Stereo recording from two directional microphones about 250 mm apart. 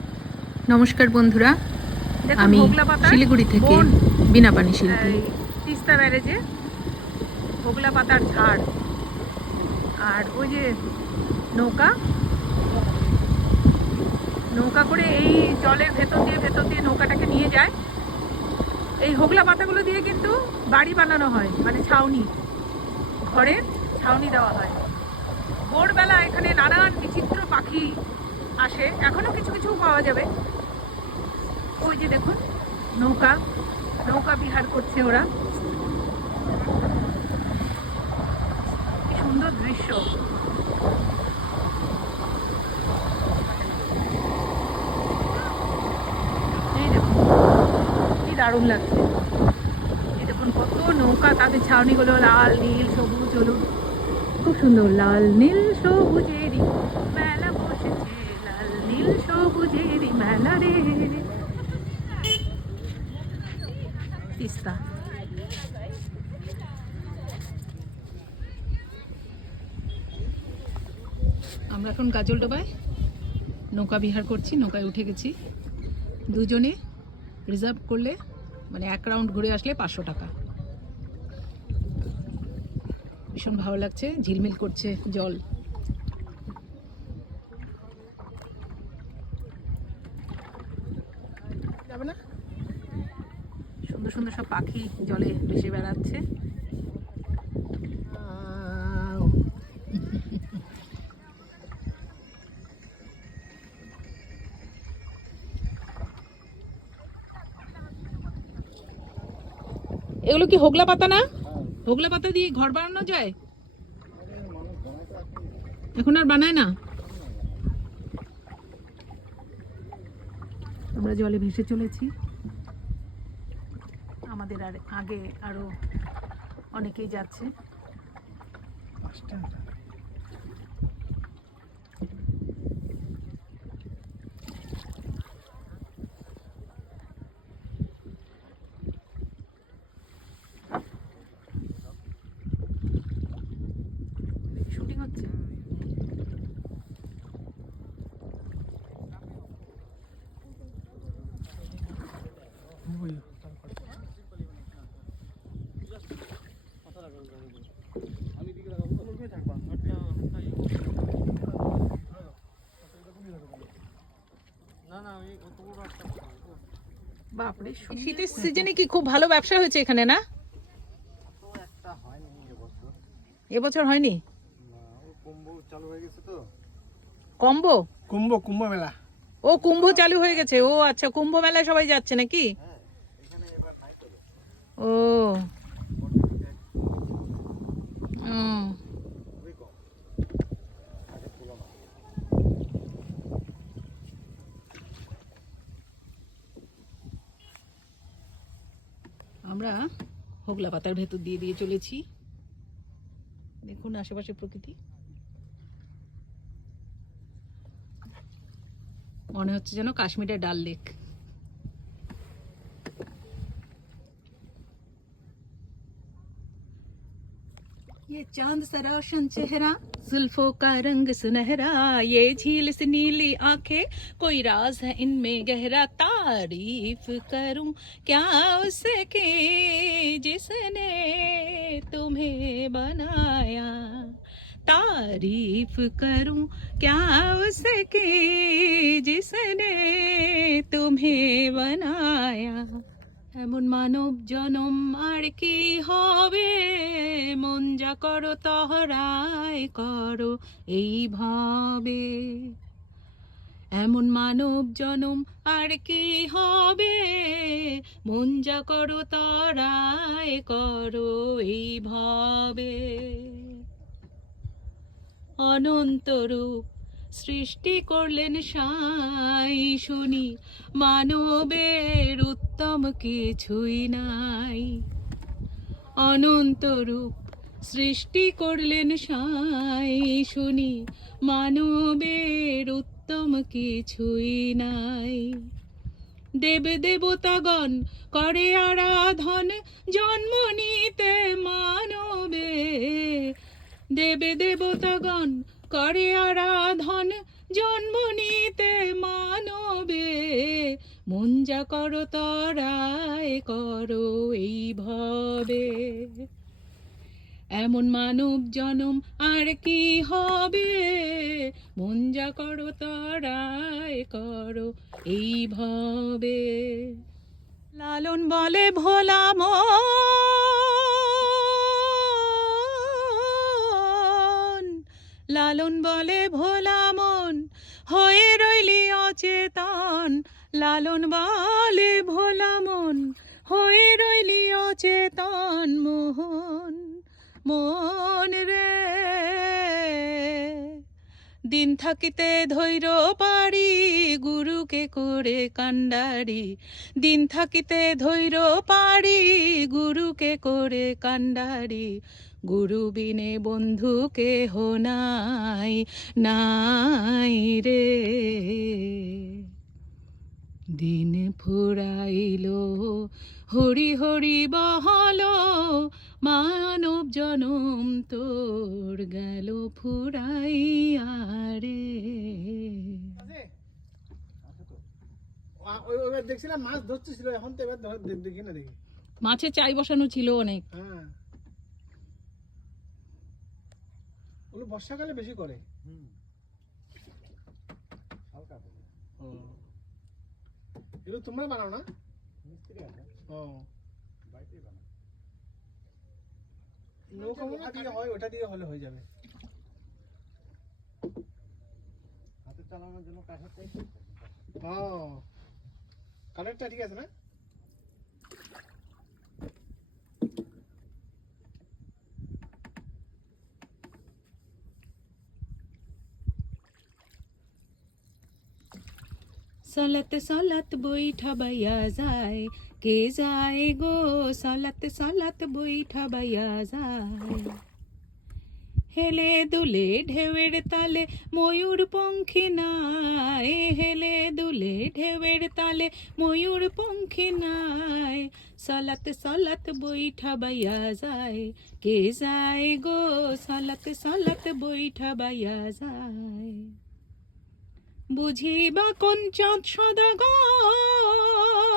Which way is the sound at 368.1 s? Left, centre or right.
Right.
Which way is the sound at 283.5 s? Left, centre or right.
Centre.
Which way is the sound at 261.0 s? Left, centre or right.
Left.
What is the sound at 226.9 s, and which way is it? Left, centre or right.
Speech, centre.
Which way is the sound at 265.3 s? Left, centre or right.
Left.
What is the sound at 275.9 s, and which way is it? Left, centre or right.
Speech, right.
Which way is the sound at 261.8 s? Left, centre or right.
Left.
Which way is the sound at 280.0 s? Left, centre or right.
Centre.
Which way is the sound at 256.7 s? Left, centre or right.
Centre.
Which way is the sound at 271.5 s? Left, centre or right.
Centre.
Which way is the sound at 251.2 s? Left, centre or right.
Right.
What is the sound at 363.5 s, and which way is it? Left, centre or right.
Music, right.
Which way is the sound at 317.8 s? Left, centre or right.
Centre.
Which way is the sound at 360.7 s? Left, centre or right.
Centre.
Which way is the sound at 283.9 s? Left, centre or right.
Centre.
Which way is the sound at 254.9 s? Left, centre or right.
Right.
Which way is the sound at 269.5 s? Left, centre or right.
Centre.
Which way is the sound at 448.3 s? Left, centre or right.
Centre.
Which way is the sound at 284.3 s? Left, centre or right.
Centre.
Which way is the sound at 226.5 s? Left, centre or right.
Centre.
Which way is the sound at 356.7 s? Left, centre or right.
Centre.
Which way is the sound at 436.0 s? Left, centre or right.
Centre.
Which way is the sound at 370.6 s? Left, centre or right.
Centre.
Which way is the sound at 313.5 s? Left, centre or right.
Centre.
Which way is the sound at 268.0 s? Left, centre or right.
Centre.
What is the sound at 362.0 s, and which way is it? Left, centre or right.
Music, right.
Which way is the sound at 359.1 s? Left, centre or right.
Centre.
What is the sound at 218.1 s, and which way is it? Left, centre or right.
A woman's voice, right.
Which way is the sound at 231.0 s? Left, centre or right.
Left.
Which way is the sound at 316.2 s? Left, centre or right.
Centre.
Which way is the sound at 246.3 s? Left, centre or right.
Centre.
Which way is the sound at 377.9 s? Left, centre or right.
Centre.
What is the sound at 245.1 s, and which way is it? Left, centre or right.
Mantra, centre.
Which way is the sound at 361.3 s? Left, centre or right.
Centre.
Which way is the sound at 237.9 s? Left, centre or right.
Centre.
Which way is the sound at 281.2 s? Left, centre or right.
Centre.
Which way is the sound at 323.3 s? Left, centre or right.
Centre.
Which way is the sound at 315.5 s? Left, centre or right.
Centre.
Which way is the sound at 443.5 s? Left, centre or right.
Centre.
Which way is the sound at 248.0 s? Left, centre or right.
Centre.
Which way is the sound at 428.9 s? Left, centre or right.
Centre.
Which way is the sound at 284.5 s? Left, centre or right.
Centre.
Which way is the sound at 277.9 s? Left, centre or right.
Centre.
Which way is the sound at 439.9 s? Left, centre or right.
Centre.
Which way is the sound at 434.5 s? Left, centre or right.
Centre.